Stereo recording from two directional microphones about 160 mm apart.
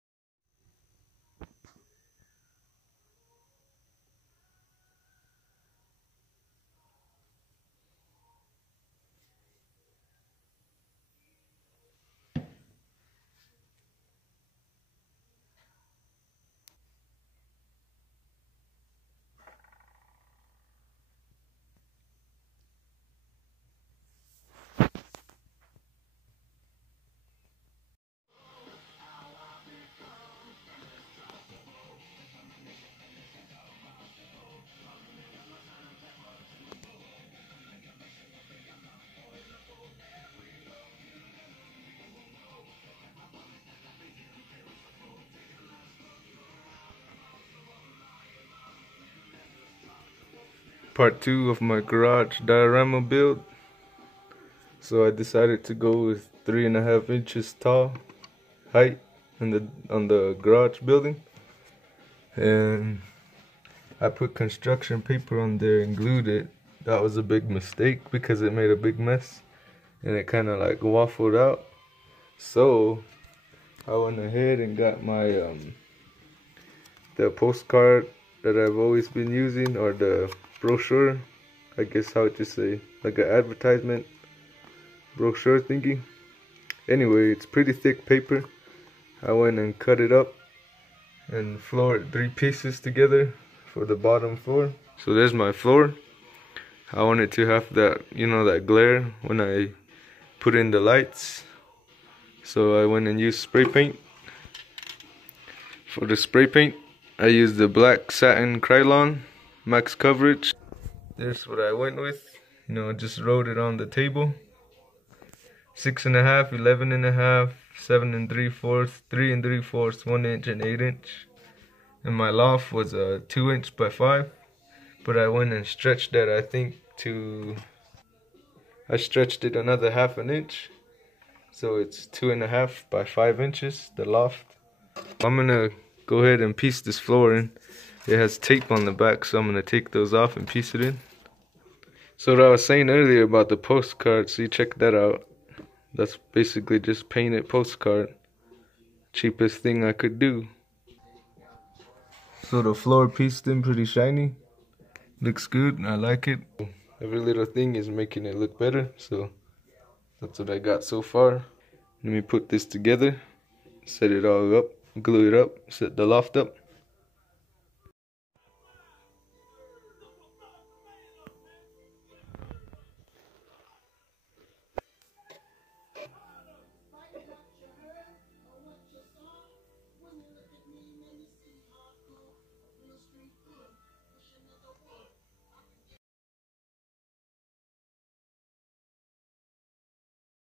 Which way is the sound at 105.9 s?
10° right (ahead or behind).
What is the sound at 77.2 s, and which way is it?
Speech, 10° left (ahead or behind).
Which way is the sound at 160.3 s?
5° right (ahead or behind).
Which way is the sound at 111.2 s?
15° right (ahead or behind).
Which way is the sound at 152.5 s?
Centre (ahead or behind).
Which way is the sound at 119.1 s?
Centre (ahead or behind).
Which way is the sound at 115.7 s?
10° right (ahead or behind).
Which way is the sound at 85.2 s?
10° left (ahead or behind).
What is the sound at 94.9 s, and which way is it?
Speech, 10° right (ahead or behind).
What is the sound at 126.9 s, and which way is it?
Speech, 10° right (ahead or behind).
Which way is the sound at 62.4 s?
20° right (ahead or behind).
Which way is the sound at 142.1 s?
5° right (ahead or behind).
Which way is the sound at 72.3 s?
5° left (ahead or behind).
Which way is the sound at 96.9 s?
5° right (ahead or behind).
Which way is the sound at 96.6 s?
5° right (ahead or behind).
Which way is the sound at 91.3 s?
5° left (ahead or behind).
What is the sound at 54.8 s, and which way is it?
Speech, centre (ahead or behind).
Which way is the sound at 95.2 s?
5° right (ahead or behind).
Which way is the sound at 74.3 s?
55° left (ahead or behind).